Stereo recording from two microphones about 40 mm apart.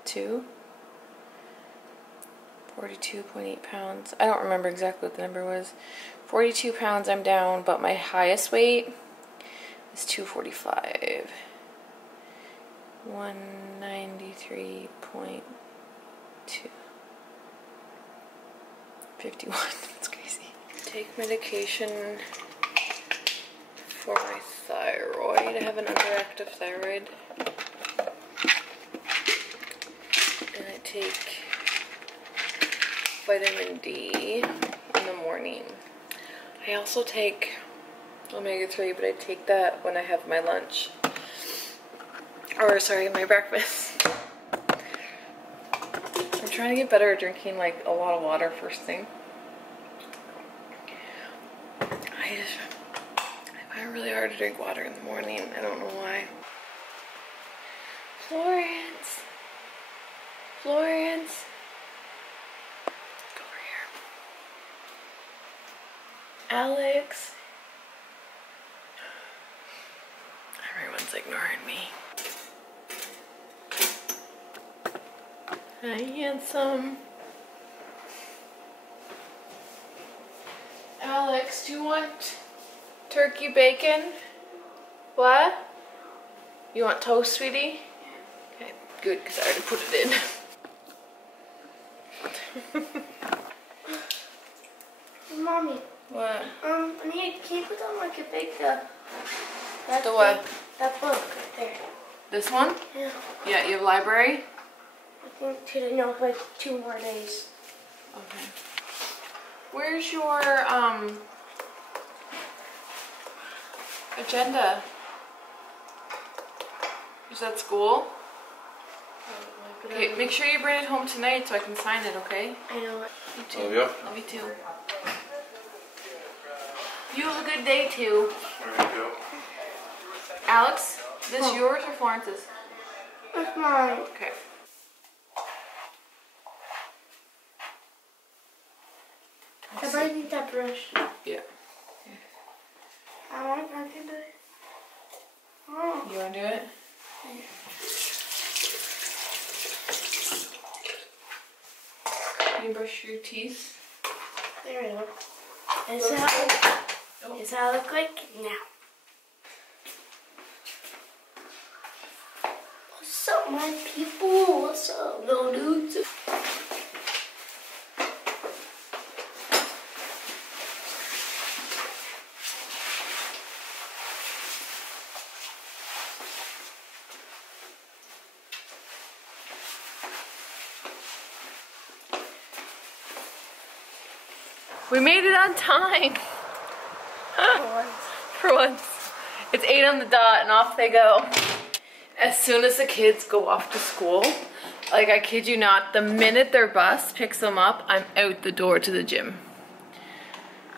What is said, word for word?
two. forty-two point eight pounds. I don't remember exactly what the number was. forty-two pounds I'm down, but my highest weight is two forty-five. one ninety-three point two. fifty-one. That's crazy. Take medication for my thyroid. I have an underactive thyroid. And I take vitamin D in the morning. I also take omega three, but I take that when I have my lunch. Or, sorry, my breakfast. I'm trying to get better at drinking, like, a lot of water first thing. I just, I find it really hard to drink water in the morning. I don't know why. Florence! Florence! Go over here. Alex! Everyone's ignoring me. Hi, handsome. Alex, do you want turkey bacon? What? You want toast, sweetie? Okay, good, because I already put it in. Mommy. What? Um, I need, can you put on like a big, uh, that the what? Big, that book right there. This one? Yeah. Yeah, you have library? I think two, no, like two more days. Okay. Where's your, um, agenda? Is that school? Okay, make sure you bring it home tonight so I can sign it, okay? I know it. You too. Oh, yeah. Love you too. You have a good day too. There you go. Alex, is this oh. yours or Florence's? It's mine. Okay. Because I need that brush. Yeah. I want I can do it. Oh. You want to do it? Yeah. Can you brush your teeth? There we go. Is that, oh. Is that look like now? What's up, my people? What's up, little dudes? We made it on time. For once. For once. It's eight on the dot and off they go. As soon as the kids go off to school, like I kid you not, the minute their bus picks them up, I'm out the door to the gym.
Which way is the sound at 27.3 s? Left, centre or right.
Right.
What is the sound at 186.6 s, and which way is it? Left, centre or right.
Vehicle, right.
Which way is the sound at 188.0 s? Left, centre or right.
Centre.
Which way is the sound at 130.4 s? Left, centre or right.
Centre.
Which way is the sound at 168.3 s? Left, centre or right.
Centre.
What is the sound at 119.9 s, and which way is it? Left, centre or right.
Speech, centre.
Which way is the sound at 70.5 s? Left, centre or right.
Centre.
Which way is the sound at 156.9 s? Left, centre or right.
Right.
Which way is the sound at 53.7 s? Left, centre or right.
Centre.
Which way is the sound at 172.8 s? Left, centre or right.
Centre.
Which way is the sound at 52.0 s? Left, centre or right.
Centre.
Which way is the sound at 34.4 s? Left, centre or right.
Right.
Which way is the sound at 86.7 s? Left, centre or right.
Left.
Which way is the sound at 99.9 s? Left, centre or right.
Centre.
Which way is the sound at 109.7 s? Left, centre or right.
Right.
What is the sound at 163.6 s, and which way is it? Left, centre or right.
Speech, centre.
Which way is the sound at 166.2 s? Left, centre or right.
Right.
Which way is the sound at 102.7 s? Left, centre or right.
Right.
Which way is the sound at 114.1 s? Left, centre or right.
Right.